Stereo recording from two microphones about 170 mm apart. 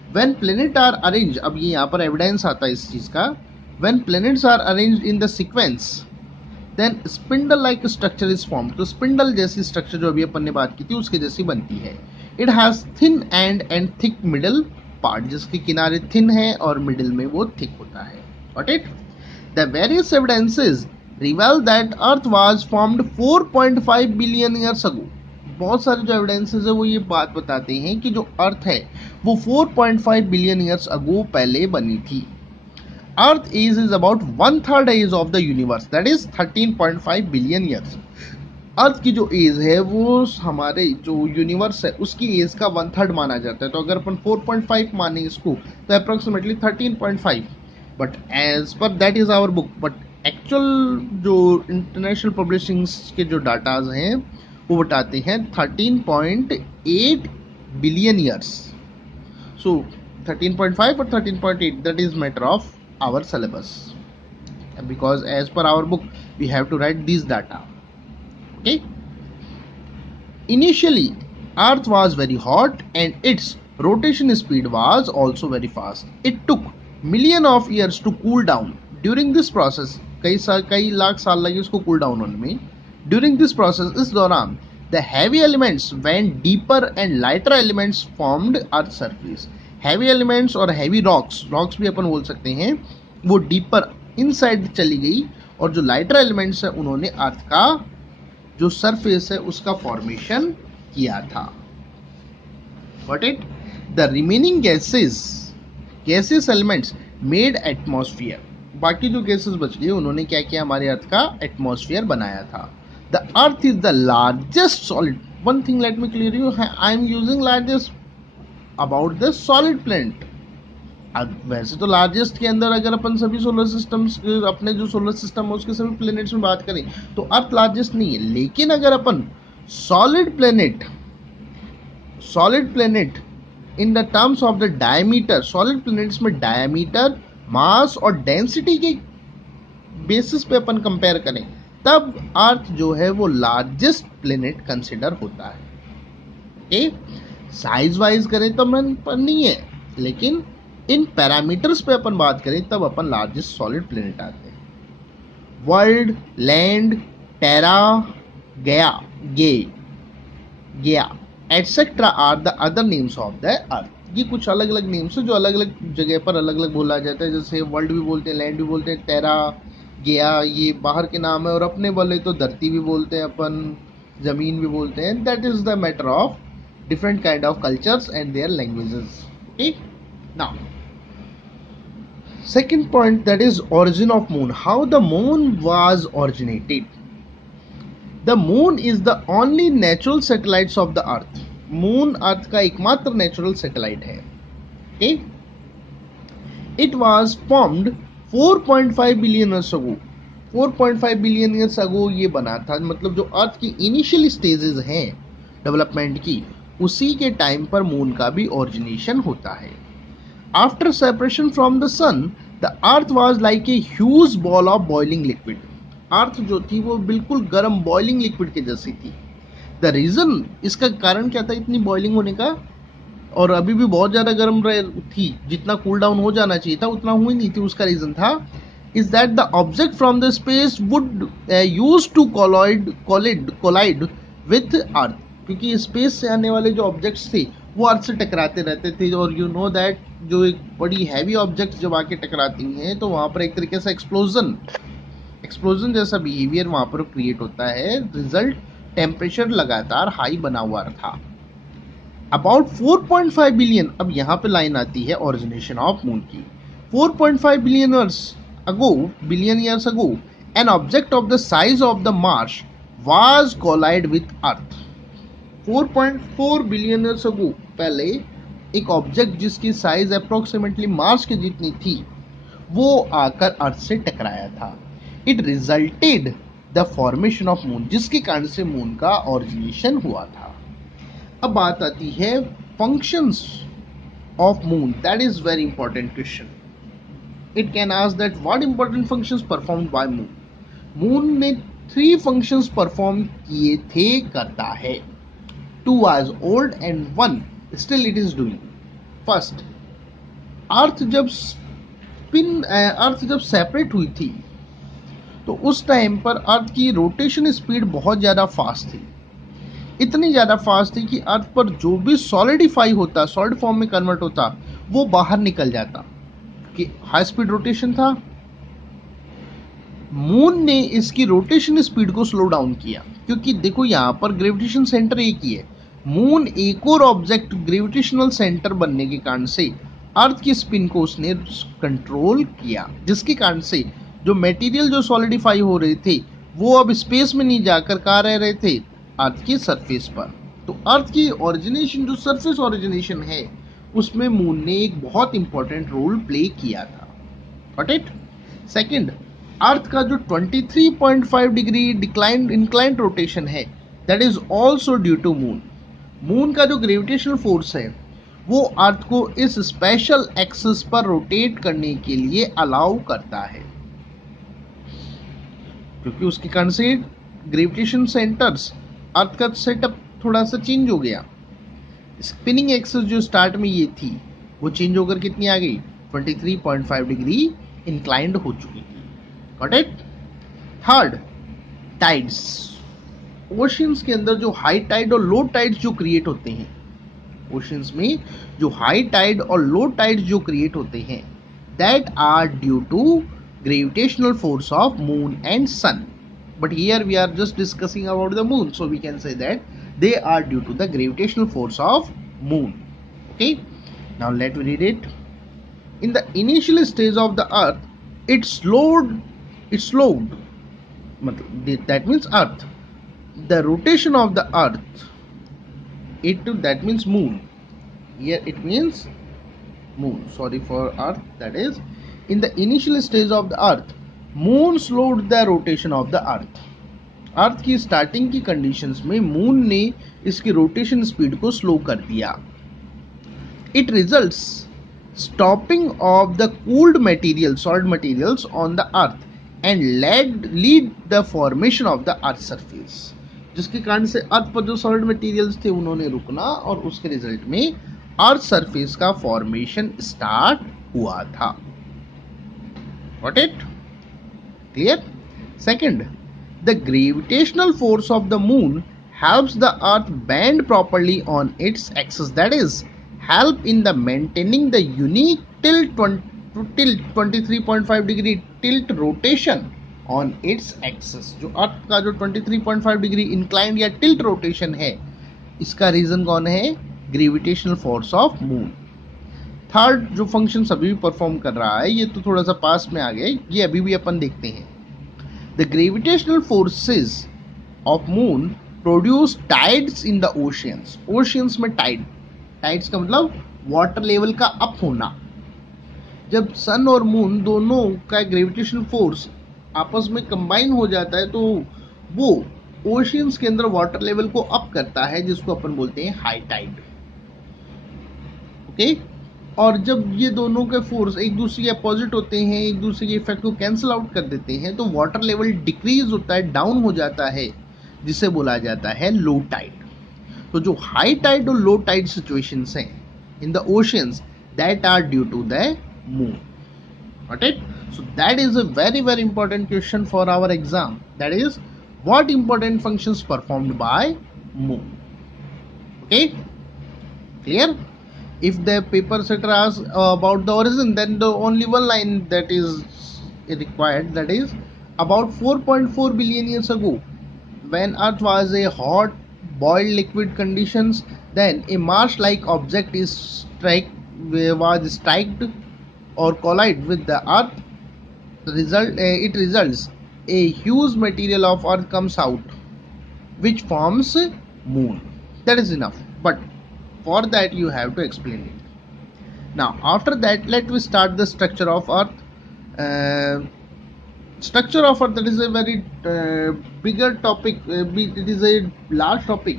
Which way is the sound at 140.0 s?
5° left (ahead or behind).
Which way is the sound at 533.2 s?
5° left (ahead or behind).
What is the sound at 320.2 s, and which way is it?
Speech, centre (ahead or behind).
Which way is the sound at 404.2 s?
10° left (ahead or behind).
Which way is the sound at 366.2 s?
5° left (ahead or behind).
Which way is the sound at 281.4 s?
10° left (ahead or behind).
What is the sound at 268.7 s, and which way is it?
Speech, 15° left (ahead or behind).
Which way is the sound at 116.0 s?
15° left (ahead or behind).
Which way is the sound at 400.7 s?
10° left (ahead or behind).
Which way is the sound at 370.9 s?
5° left (ahead or behind).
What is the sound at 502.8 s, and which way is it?
A man's voice, 10° left (ahead or behind).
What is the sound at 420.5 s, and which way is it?
Speech, 10° right (ahead or behind).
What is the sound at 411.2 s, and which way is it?
A man's voice, 10° left (ahead or behind).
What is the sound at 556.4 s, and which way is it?
A man's voice, 5° left (ahead or behind).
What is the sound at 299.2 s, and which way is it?
A man's voice, 20° left (ahead or behind).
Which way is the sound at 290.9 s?
20° left (ahead or behind).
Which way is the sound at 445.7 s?
20° left (ahead or behind).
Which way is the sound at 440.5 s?
10° left (ahead or behind).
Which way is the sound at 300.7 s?
10° left (ahead or behind).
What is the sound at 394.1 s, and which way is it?
A man's voice, 5° left (ahead or behind).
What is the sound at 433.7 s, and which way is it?
Speech, 10° left (ahead or behind).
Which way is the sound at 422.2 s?
15° left (ahead or behind).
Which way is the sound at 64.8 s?
Centre (ahead or behind).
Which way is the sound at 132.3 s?
10° left (ahead or behind).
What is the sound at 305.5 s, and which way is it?
Speech, 5° left (ahead or behind).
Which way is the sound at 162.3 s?
10° left (ahead or behind).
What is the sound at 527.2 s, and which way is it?
Speech, 5° left (ahead or behind).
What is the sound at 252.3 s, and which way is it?
Speech, 5° left (ahead or behind).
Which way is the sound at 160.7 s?
10° left (ahead or behind).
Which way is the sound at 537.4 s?
5° left (ahead or behind).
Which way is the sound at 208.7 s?
5° left (ahead or behind).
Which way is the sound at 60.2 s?
5° left (ahead or behind).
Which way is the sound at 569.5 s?
5° left (ahead or behind).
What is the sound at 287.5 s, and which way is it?
Speech, 5° left (ahead or behind).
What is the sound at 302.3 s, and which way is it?
Speech, 15° left (ahead or behind).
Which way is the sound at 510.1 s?
15° left (ahead or behind).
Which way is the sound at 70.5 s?
10° left (ahead or behind).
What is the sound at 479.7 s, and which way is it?
Speech, 10° left (ahead or behind).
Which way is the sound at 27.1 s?
Centre (ahead or behind).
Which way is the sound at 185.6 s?
10° left (ahead or behind).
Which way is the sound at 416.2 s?
Centre (ahead or behind).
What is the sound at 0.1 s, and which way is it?
A woman's voice, 10° left (ahead or behind).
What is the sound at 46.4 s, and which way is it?
Speech, 15° left (ahead or behind).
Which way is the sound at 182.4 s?
10° left (ahead or behind).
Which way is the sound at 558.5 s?
5° left (ahead or behind).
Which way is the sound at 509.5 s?
15° left (ahead or behind).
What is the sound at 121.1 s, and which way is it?
A man's voice, 10° left (ahead or behind).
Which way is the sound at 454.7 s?
5° left (ahead or behind).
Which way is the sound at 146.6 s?
5° left (ahead or behind).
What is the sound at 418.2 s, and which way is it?
Speech, 5° right (ahead or behind).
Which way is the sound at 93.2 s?
10° left (ahead or behind).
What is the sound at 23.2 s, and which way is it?
Speech, 5° left (ahead or behind).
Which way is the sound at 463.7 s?
5° left (ahead or behind).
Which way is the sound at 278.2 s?
5° left (ahead or behind).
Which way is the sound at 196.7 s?
15° left (ahead or behind).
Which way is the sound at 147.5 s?
15° left (ahead or behind).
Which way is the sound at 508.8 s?
Centre (ahead or behind).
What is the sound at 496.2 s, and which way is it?
A man's voice, 10° left (ahead or behind).